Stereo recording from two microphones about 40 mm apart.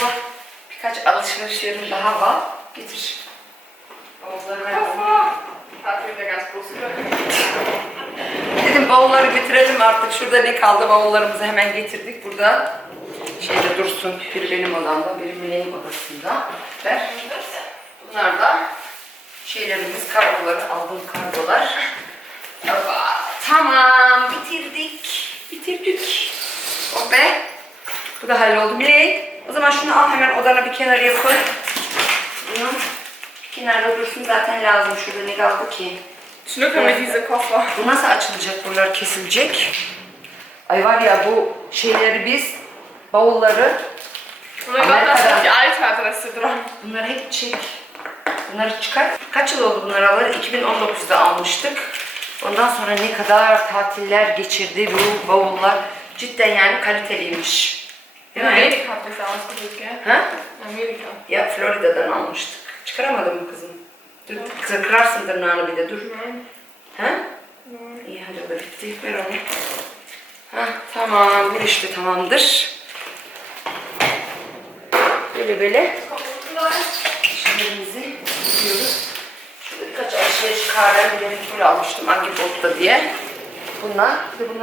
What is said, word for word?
Birkaç alışverişlerim daha var. Getir. Dedim bavulları bitirelim artık. Şurada ne kaldı? Bavullarımızı hemen getirdik. Burada şeyde dursun. Biri benim odamda, biri Mine'nin odasında. Ver. Bunlar da şeylerimiz, kargoları, aldığım kargolar. Tamam, bitirdik. Bitirdik. Oh be. Bu da halloldu. Mine, o zaman şunu al hemen odana bir kenarıya koy. Bunu kenarda dursun, zaten lazım. Şurada ne kaldı ki? Bu nasıl açılacak? Bunlar kesilecek. Ay var ya, bu şeyleri biz, bavulları Amerika'dan. Bunlar hep çek. Bunları çıkar. Kaç yıl oldu bunları alalı? iki bin on dokuzda almıştık. Ondan sonra ne kadar tatiller geçirdi bu bavullar. Cidden yani kaliteliymiş. Değil mi? Amerika Ha? Amerika. Ya Florida'dan almıştık. Çıkaramadın mı kızım? Dur, kızım kırarsın tırnağını bir de dur. Ha? İyi hadi böyle bitti. Ver onu. Ha, tamam. Bu işte tamamdır. Böyle böyle. İşlerimizi yapıyoruz. Şurada birkaç alışveriş kahveleri bilerek böyle almıştım. Hangi botta diye. Bunlar. Bir de bunlar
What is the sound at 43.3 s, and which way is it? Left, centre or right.
Speech, right.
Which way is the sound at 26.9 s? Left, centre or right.
Centre.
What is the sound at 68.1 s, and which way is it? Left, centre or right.
Mechanisms, centre.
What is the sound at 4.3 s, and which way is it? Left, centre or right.
Speech, centre.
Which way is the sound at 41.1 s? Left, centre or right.
Centre.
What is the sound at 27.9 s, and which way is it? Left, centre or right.
A woman's voice, centre.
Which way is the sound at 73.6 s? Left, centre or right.
Centre.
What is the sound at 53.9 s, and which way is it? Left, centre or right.
Speech, right.